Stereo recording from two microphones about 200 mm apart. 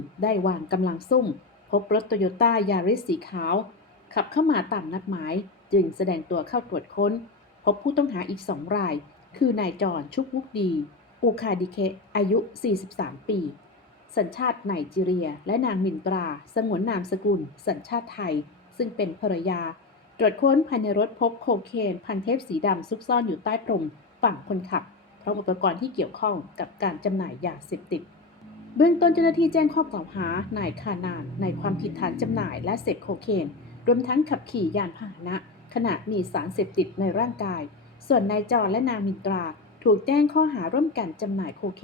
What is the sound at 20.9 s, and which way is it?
A woman's voice, 55° left (ahead or behind).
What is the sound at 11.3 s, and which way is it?
A woman's voice, 50° left (ahead or behind).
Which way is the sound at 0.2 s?
55° left (ahead or behind).